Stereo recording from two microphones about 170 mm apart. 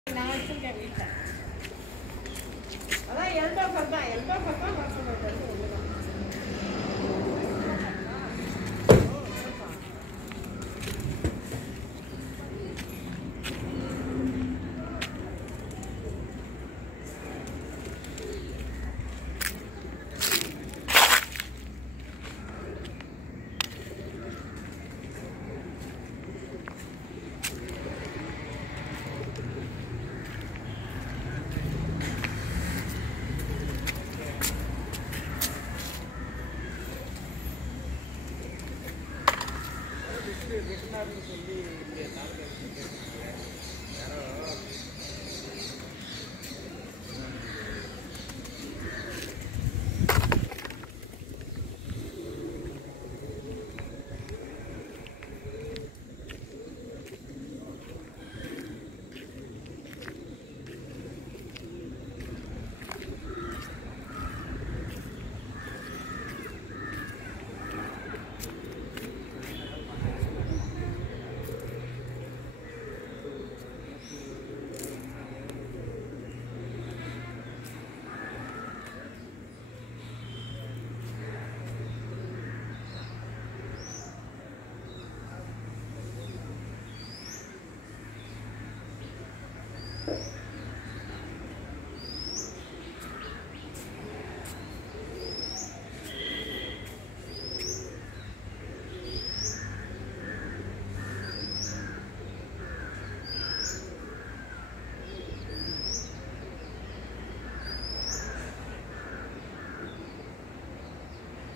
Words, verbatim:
அதான் எல்டோ கப் தான் எல்டோ கப் தான் வரணும் சொல்லி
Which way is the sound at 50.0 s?
20° left (ahead or behind).